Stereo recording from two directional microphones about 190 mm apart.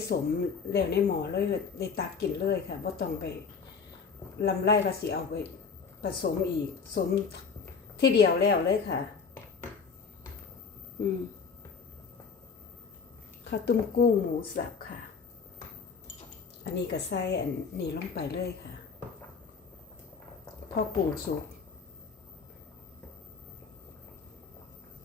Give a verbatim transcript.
สมแล้วในหมอเลยได้ตักกินเลยค่ะว่าต้องไปลำไส้ก็สิเอาไปผสมอีกสมที่เดียวแล้วเลยค่ะอืมข้าวต้มกุ้งหมูสับค่ะอันนี้ก็ใส่อันนี้ลงไปเลยค่ะพอกุ้งสุก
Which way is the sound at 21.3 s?
50° left (ahead or behind).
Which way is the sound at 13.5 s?
60° left (ahead or behind).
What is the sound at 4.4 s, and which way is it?
Speech, 55° left (ahead or behind).